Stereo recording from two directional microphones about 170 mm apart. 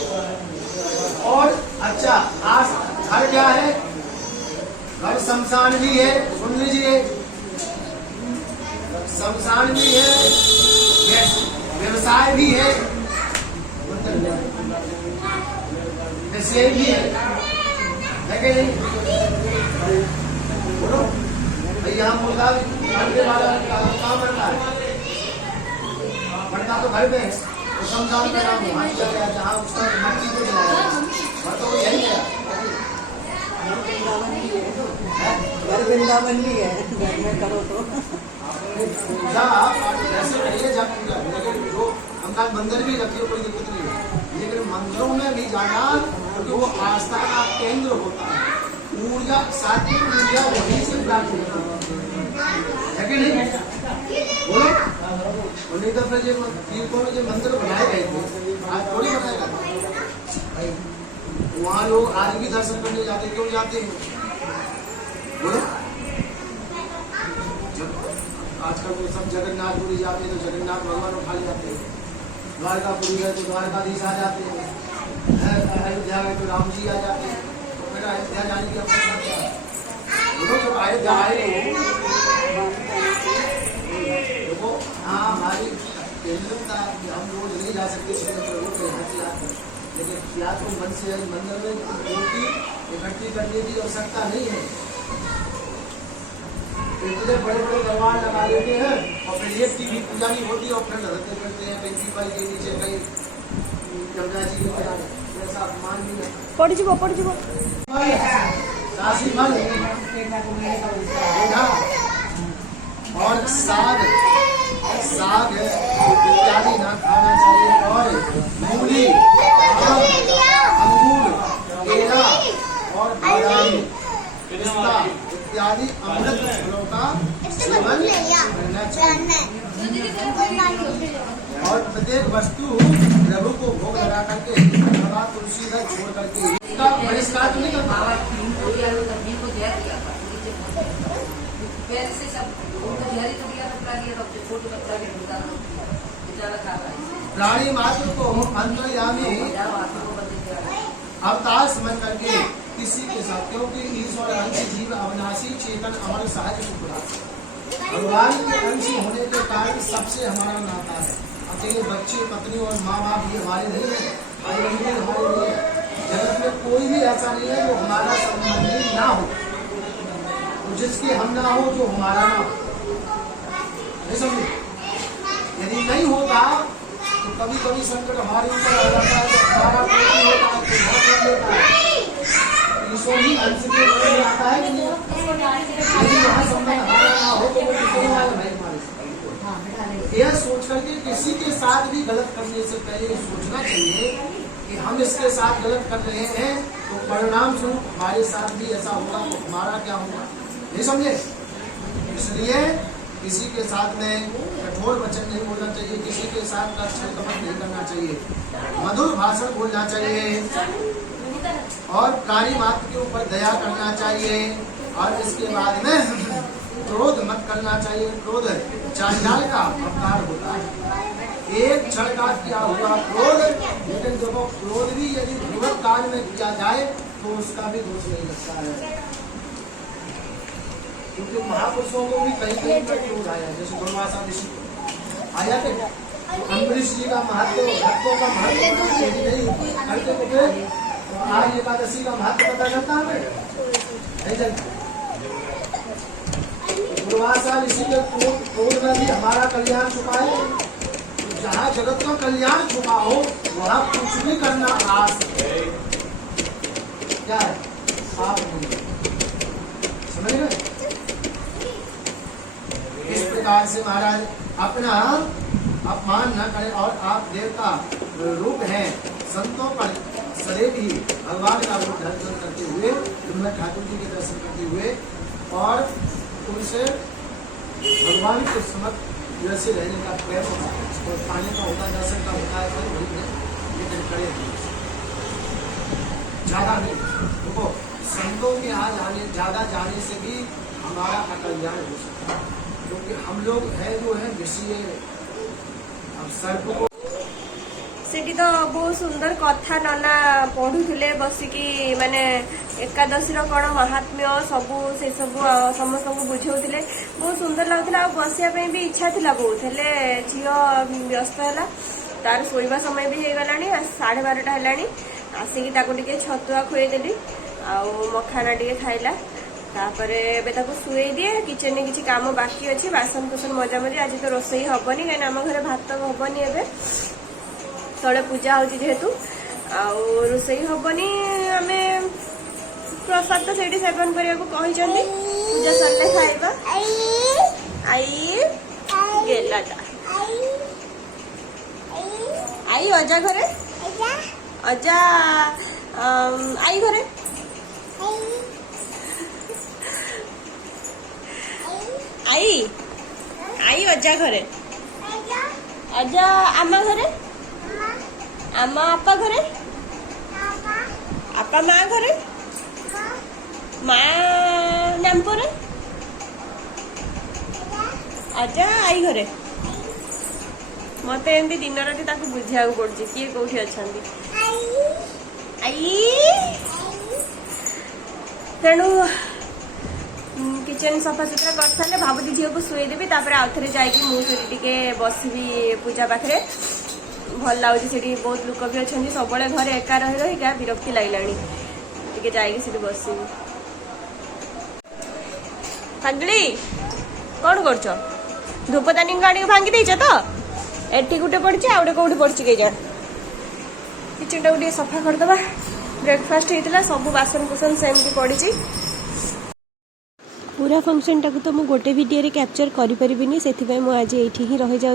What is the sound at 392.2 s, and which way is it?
A woman's voice, 10° left (ahead or behind).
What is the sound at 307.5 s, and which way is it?
A woman's voice, 15° left (ahead or behind).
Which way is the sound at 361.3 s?
40° left (ahead or behind).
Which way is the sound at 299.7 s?
10° left (ahead or behind).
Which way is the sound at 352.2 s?
30° left (ahead or behind).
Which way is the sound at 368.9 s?
40° left (ahead or behind).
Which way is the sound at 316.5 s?
10° left (ahead or behind).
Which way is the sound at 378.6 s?
10° left (ahead or behind).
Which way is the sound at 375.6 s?
10° left (ahead or behind).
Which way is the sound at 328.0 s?
10° left (ahead or behind).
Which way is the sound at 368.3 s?
40° left (ahead or behind).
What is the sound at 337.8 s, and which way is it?
A child's voice, 20° left (ahead or behind).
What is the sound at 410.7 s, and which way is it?
Speech, 30° right (ahead or behind).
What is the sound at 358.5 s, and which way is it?
A woman's voice, 35° left (ahead or behind).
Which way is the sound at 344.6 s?
25° left (ahead or behind).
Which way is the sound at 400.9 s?
25° right (ahead or behind).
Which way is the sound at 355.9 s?
40° left (ahead or behind).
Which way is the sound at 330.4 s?
10° left (ahead or behind).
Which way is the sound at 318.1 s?
15° left (ahead or behind).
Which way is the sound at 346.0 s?
20° left (ahead or behind).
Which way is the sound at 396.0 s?
5° left (ahead or behind).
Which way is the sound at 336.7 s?
Centre (ahead or behind).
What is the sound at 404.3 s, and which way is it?
A woman's voice, centre (ahead or behind).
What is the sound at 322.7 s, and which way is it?
A woman's voice, 10° left (ahead or behind).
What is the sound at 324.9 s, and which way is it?
A woman's voice, 10° left (ahead or behind).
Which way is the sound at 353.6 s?
55° left (ahead or behind).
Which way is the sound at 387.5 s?
10° left (ahead or behind).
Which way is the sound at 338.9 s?
10° right (ahead or behind).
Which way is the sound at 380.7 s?
10° left (ahead or behind).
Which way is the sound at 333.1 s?
10° left (ahead or behind).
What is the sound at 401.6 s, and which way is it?
A woman's voice, centre (ahead or behind).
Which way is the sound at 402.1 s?
30° left (ahead or behind).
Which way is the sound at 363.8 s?
40° left (ahead or behind).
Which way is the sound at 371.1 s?
10° left (ahead or behind).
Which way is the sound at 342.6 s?
25° left (ahead or behind).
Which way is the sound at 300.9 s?
15° left (ahead or behind).